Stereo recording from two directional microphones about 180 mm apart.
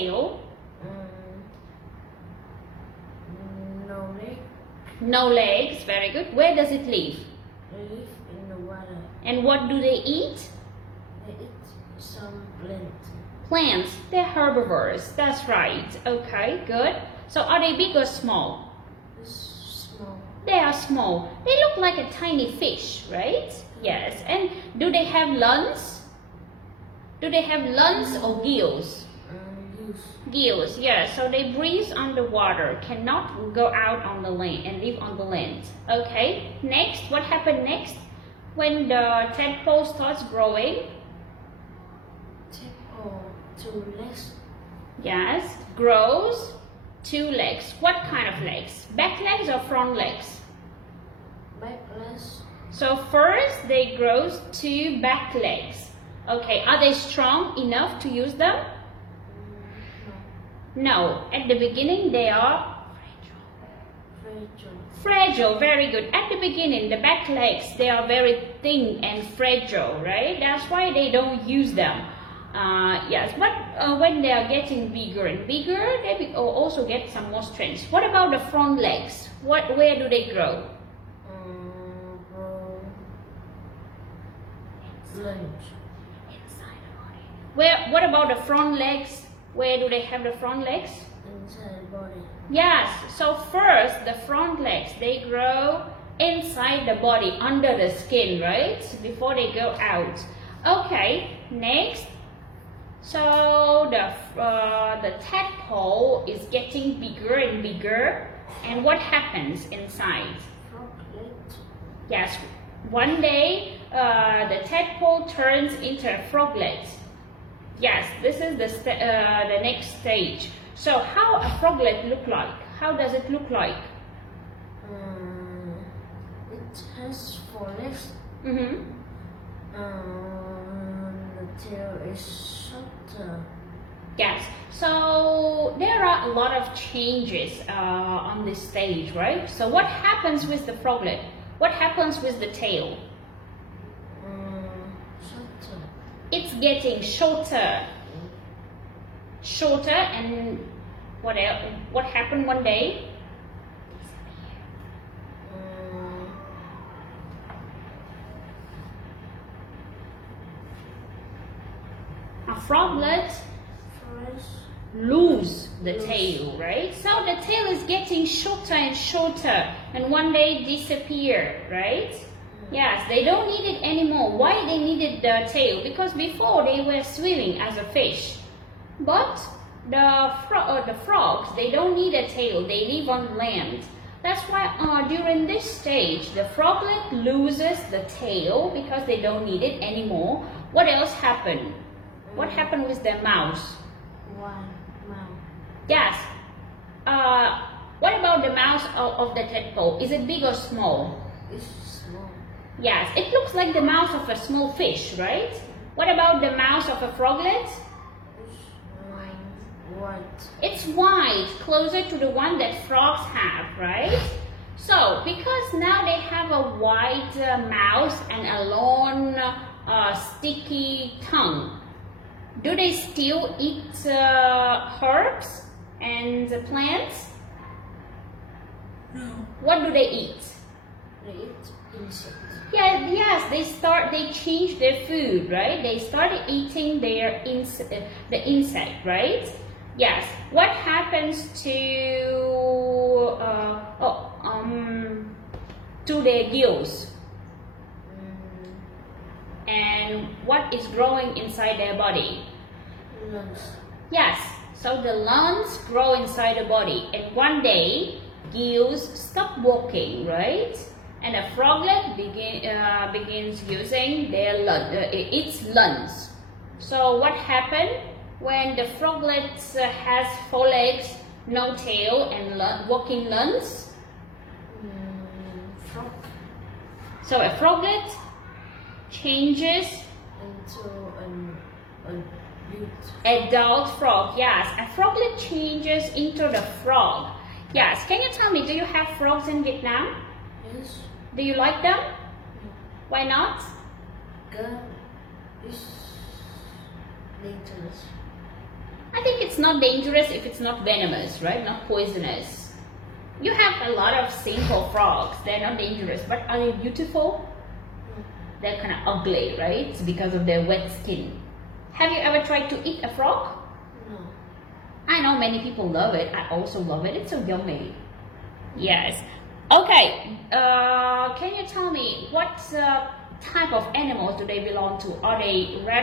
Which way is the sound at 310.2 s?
55° right (ahead or behind).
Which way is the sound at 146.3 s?
55° right (ahead or behind).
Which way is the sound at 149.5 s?
55° right (ahead or behind).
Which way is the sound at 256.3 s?
55° right (ahead or behind).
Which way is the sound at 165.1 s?
50° right (ahead or behind).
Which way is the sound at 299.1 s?
55° right (ahead or behind).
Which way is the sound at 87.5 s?
55° right (ahead or behind).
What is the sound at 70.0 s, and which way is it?
A woman's voice, 55° right (ahead or behind).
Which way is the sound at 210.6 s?
55° right (ahead or behind).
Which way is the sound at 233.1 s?
50° right (ahead or behind).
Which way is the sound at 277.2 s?
50° right (ahead or behind).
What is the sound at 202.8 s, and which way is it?
A woman's voice, 55° right (ahead or behind).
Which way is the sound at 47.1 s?
55° right (ahead or behind).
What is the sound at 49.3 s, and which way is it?
A woman's voice, 55° right (ahead or behind).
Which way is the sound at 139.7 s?
55° right (ahead or behind).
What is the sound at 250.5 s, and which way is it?
A woman's voice, 60° right (ahead or behind).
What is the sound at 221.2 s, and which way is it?
A woman's voice, 55° right (ahead or behind).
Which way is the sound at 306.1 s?
55° right (ahead or behind).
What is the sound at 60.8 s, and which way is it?
A woman's voice, 55° right (ahead or behind).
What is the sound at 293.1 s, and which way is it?
A woman's voice, 55° right (ahead or behind).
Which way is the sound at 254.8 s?
55° right (ahead or behind).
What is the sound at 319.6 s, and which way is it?
A woman's voice, 40° right (ahead or behind).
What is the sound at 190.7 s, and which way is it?
A woman's voice, 55° right (ahead or behind).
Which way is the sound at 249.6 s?
60° right (ahead or behind).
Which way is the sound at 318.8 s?
55° right (ahead or behind).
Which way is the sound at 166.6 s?
55° right (ahead or behind).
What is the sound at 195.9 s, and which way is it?
A woman's voice, 55° right (ahead or behind).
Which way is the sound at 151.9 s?
55° right (ahead or behind).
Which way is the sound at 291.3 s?
55° right (ahead or behind).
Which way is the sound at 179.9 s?
55° right (ahead or behind).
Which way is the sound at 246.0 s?
55° right (ahead or behind).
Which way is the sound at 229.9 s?
55° right (ahead or behind).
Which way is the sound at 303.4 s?
55° right (ahead or behind).